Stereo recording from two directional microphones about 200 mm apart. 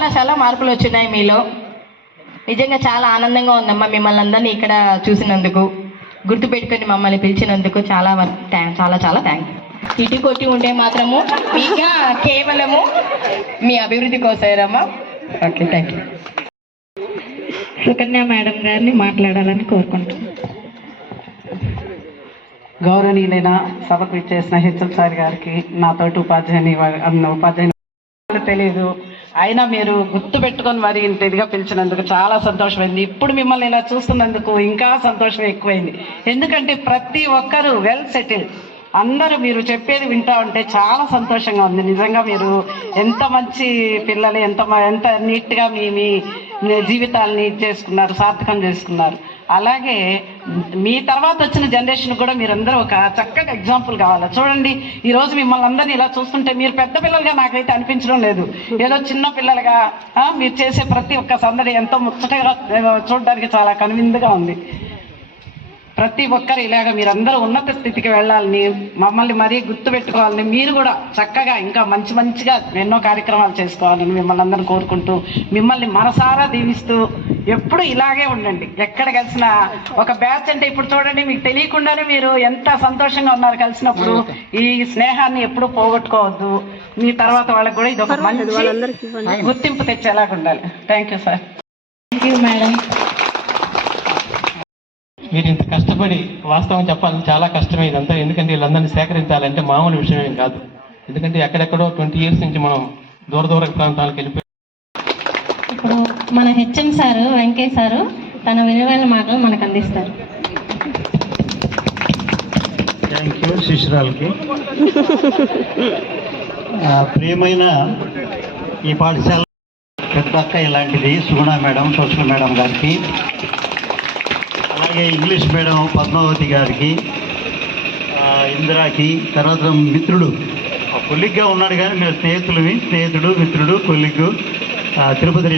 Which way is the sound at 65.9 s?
45° left (ahead or behind).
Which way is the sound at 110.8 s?
45° right (ahead or behind).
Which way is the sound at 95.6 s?
35° left (ahead or behind).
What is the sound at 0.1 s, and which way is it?
A man's voice, 50° left (ahead or behind).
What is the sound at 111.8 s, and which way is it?
Run, 30° right (ahead or behind).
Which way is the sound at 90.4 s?
40° left (ahead or behind).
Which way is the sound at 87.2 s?
45° left (ahead or behind).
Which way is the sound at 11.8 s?
40° left (ahead or behind).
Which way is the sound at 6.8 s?
60° left (ahead or behind).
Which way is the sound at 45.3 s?
40° left (ahead or behind).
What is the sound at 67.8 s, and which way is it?
A man's voice, 45° left (ahead or behind).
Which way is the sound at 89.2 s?
55° left (ahead or behind).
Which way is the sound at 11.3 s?
Centre (ahead or behind).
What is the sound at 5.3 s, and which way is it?
Speech, 60° left (ahead or behind).